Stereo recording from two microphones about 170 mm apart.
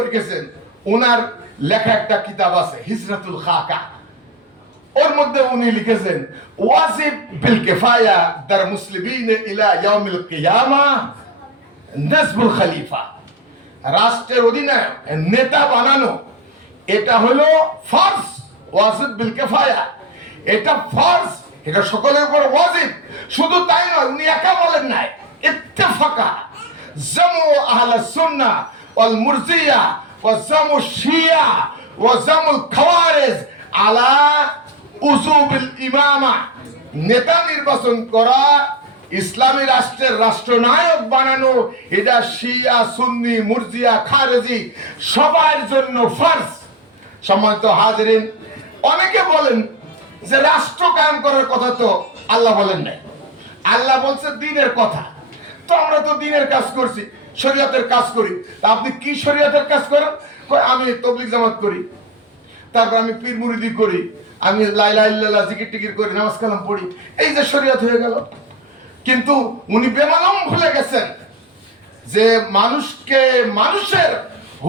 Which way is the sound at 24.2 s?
50° right (ahead or behind).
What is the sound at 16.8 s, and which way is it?
A man's voice, 50° right (ahead or behind).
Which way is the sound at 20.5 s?
50° right (ahead or behind).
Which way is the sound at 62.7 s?
45° right (ahead or behind).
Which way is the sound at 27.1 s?
50° right (ahead or behind).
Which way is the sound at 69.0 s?
45° right (ahead or behind).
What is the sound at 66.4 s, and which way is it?
A man's voice, 50° right (ahead or behind).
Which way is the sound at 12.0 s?
45° right (ahead or behind).